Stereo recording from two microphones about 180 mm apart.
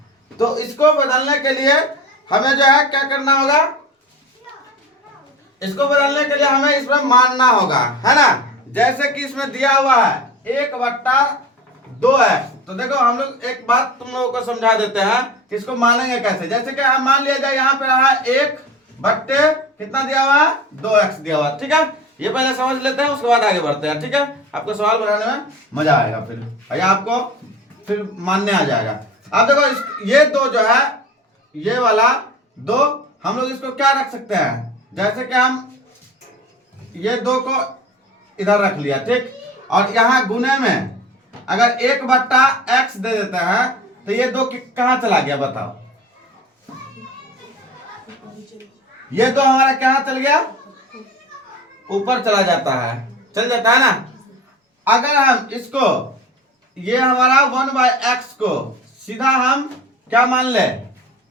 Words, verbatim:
तो इसको बदलने के लिए हमें जो है क्या करना होगा, इसको बदलने के लिए हमें इसमें मानना होगा, है ना। जैसे कि इसमें दिया हुआ है एक बट्टा दो है, तो देखो हम लोग एक बात तुम लोगों को समझा देते हैं कि इसको मानेंगे कैसे। जैसे कि हम मान लिया जाए यहाँ पे रहा एक बट्टे कितना दिया हुआ है, दो एक्स दिया हुआ है, ठीक है। ये पहले समझ लेते हैं, उसके बाद आगे बढ़ते हैं, ठीक है। आपको सवाल बनाने में मजा आएगा, फिर या आपको फिर मानने आ जाएगा। अब देखो इस, ये दो जो है, ये वाला दो हम लोग इसको क्या रख सकते हैं, जैसे कि हम ये दो को इधर रख लिया, ठीक। और यहाँ गुने में अगर एक बट्टा एक्स दे देते हैं तो ये दो कहाँ चला गया बताओ, ये दो हमारा कहाँ चल गया, ऊपर चला जाता है, चल जाता है ना। अगर हम इसको ये हमारा वन बाय एक्स को सीधा हम क्या मान ले,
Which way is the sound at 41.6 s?
5° right (ahead or behind).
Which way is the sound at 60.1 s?
10° right (ahead or behind).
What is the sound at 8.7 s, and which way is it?
A man's voice, 10° left (ahead or behind).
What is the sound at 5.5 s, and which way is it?
A man's voice, 15° left (ahead or behind).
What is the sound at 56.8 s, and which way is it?
Speech, 5° right (ahead or behind).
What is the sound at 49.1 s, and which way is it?
A man's voice, 10° right (ahead or behind).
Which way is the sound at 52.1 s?
15° right (ahead or behind).